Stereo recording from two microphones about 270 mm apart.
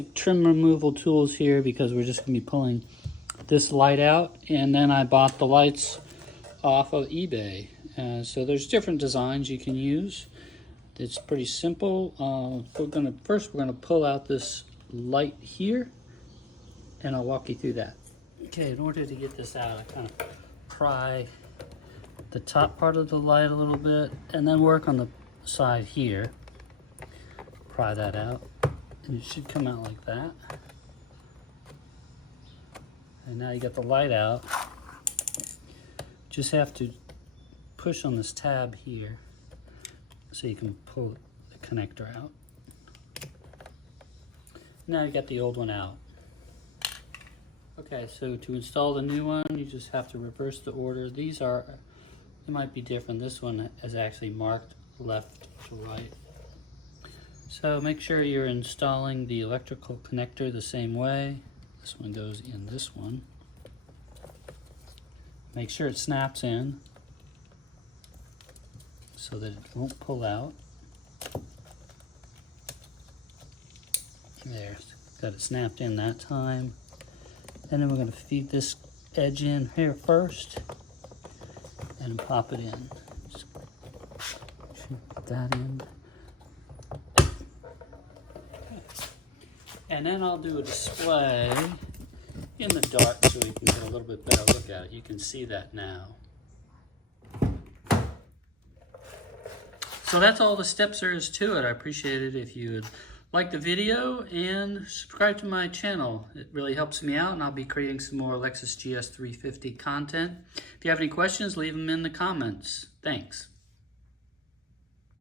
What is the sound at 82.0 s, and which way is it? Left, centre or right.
Speech, centre.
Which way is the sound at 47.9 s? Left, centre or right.
Left.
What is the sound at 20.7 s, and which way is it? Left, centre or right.
Speech, centre.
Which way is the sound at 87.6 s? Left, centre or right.
Centre.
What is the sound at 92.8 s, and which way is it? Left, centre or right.
Speech, right.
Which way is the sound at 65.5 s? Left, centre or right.
Centre.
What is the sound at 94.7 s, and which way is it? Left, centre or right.
Speech, centre.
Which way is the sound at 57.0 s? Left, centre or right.
Centre.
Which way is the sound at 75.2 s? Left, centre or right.
Centre.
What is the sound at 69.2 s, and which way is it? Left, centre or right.
Speech, centre.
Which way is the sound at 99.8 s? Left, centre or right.
Centre.